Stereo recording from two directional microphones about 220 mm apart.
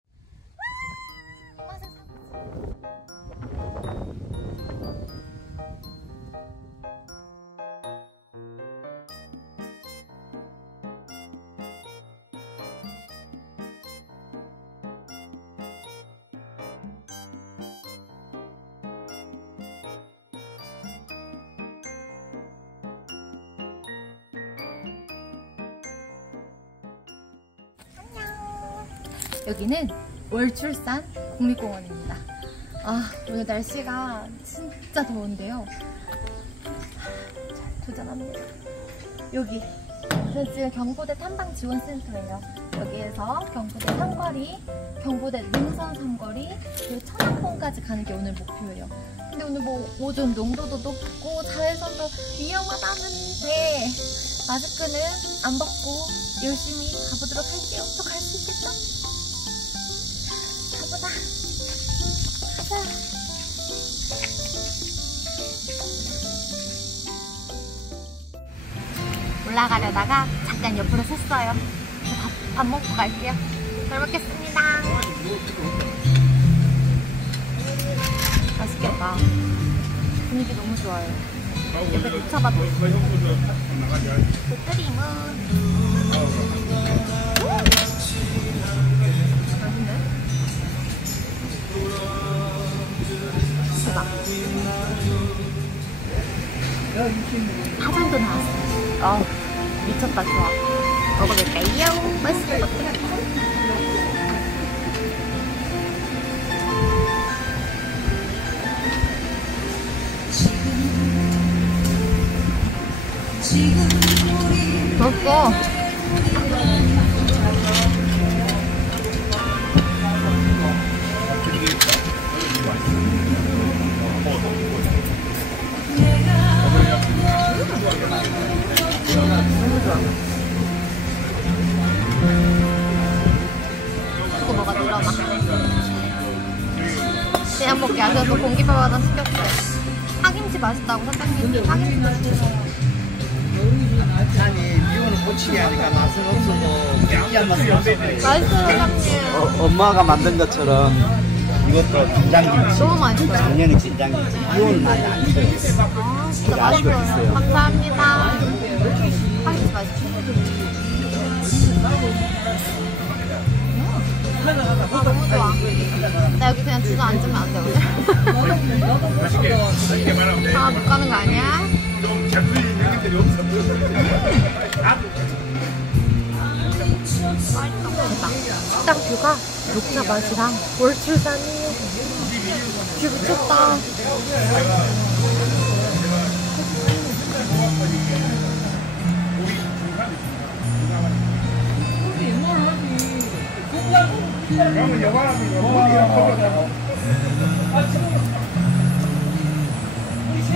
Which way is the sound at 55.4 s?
20° right (ahead or behind).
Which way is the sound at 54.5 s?
20° right (ahead or behind).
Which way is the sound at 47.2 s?
20° right (ahead or behind).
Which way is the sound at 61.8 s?
50° right (ahead or behind).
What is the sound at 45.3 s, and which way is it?
Cricket, 10° right (ahead or behind).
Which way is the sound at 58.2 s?
50° right (ahead or behind).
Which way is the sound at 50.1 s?
15° right (ahead or behind).